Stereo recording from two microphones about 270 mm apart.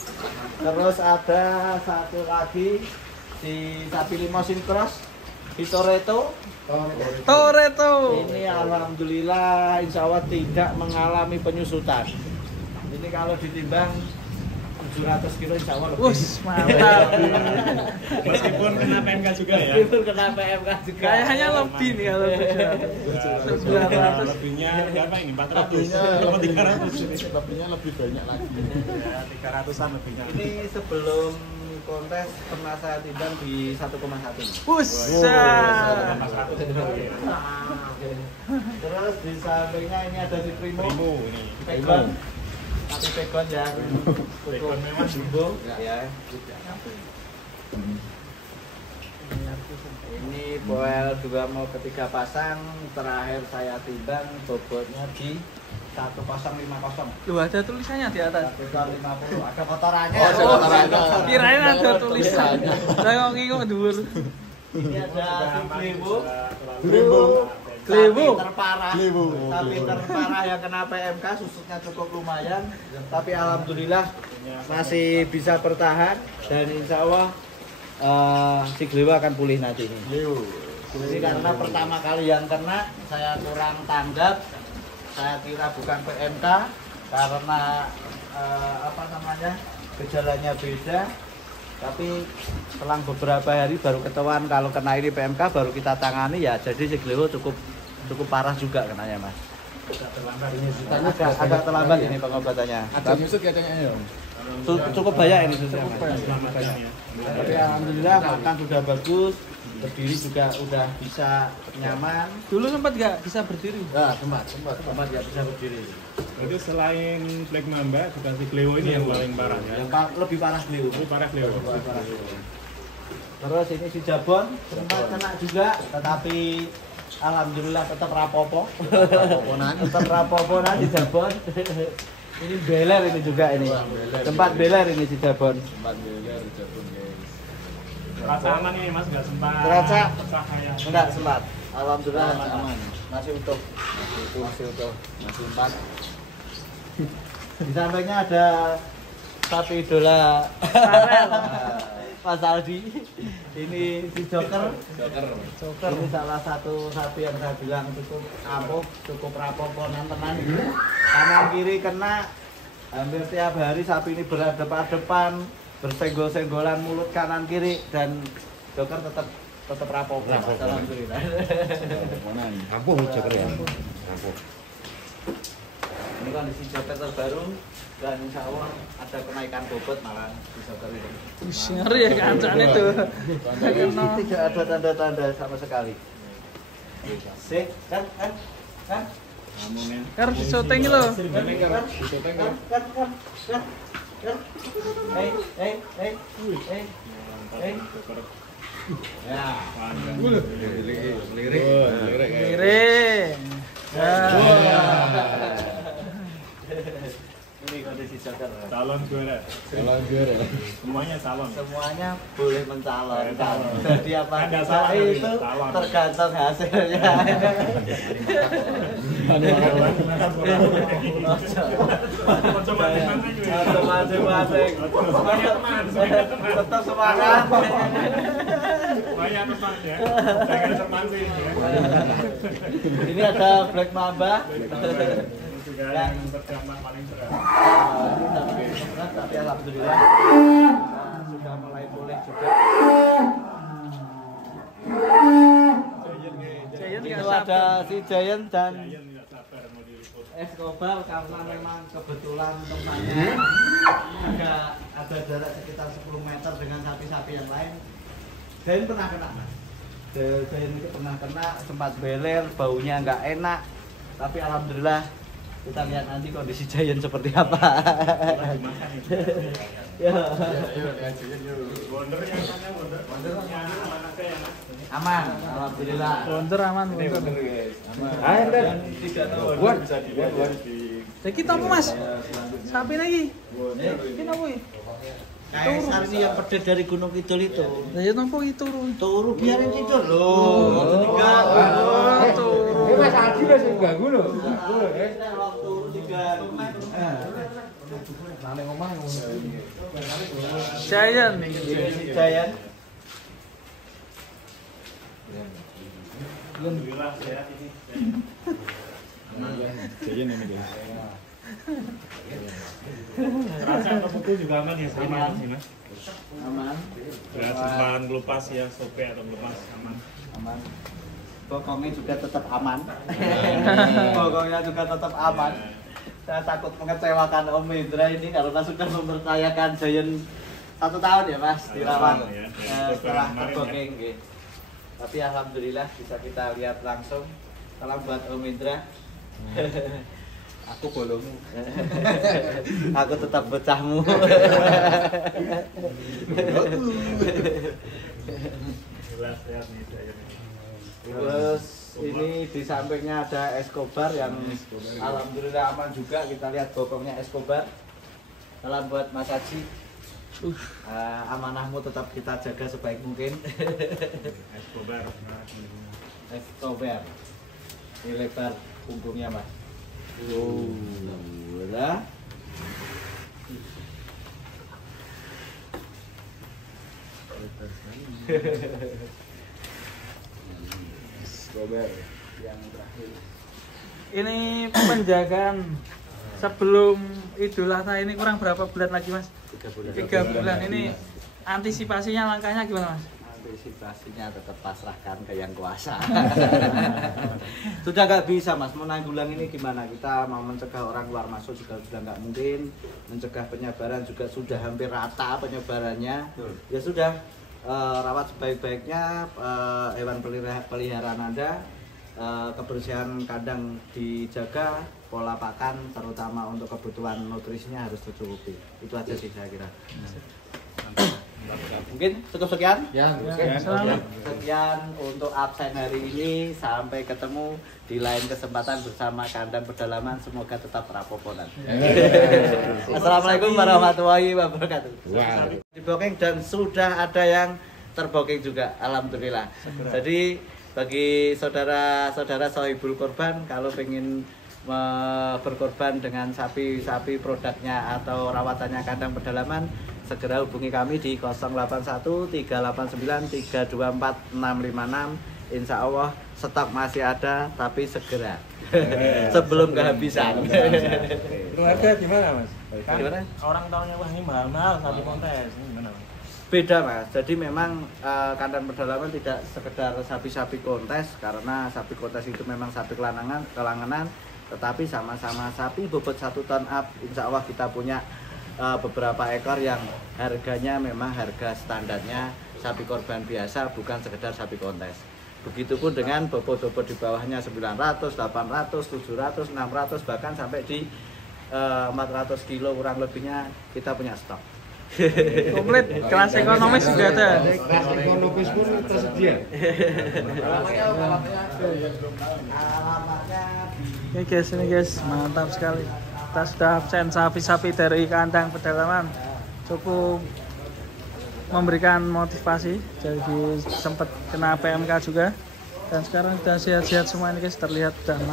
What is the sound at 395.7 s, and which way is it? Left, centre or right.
A woman's voice, centre.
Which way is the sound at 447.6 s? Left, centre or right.
Centre.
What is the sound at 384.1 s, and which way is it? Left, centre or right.
A woman's voice, centre.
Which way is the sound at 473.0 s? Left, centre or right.
Centre.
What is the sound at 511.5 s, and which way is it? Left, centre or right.
Speech, centre.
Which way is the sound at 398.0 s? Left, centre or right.
Centre.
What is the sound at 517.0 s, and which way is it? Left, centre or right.
Speech, centre.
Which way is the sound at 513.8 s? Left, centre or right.
Centre.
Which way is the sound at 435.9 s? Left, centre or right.
Centre.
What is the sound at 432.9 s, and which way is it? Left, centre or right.
Speech, centre.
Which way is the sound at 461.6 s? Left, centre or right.
Left.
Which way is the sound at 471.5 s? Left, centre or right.
Centre.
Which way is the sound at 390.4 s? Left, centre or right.
Centre.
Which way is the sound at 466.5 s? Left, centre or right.
Centre.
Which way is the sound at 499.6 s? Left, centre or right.
Centre.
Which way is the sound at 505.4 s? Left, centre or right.
Centre.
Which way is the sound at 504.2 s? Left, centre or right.
Centre.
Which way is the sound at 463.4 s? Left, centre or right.
Left.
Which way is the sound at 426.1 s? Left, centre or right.
Centre.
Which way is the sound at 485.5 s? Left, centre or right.
Centre.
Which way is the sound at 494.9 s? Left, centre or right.
Centre.